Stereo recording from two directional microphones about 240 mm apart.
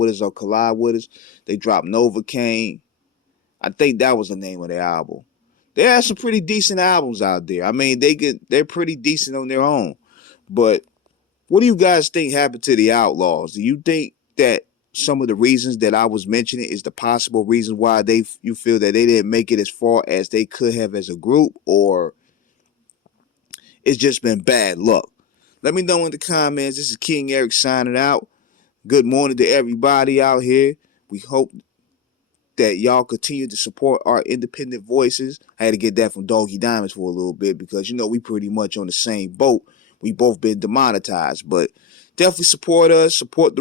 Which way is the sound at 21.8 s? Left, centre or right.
Left.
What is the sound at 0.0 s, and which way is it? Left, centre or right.
Speech, left.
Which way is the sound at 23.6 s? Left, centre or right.
Left.